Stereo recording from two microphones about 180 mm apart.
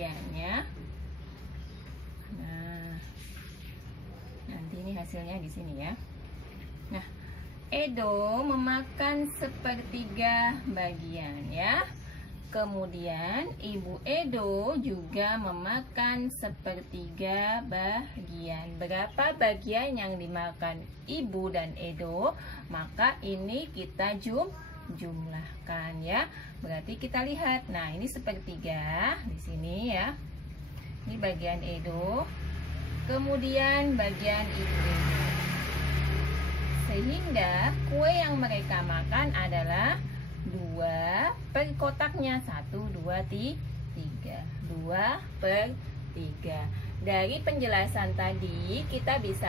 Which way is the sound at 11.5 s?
55° right (ahead or behind).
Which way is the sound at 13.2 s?
60° right (ahead or behind).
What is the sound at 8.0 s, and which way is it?
Speech, 35° right (ahead or behind).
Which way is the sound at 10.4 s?
40° right (ahead or behind).